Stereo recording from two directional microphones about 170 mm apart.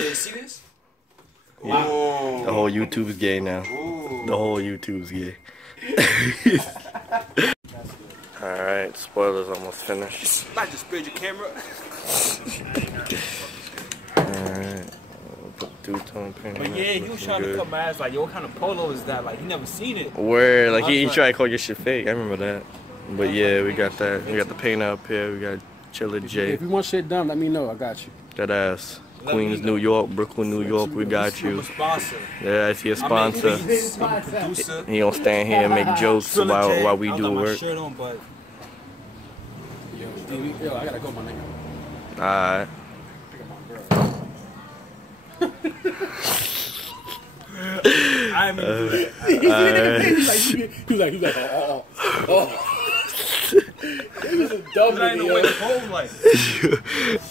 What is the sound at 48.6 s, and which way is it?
Speech, centre (ahead or behind).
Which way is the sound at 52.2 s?
55° left (ahead or behind).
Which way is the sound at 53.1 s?
Centre (ahead or behind).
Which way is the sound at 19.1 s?
30° left (ahead or behind).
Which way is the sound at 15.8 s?
10° right (ahead or behind).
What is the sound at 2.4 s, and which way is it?
Speech, centre (ahead or behind).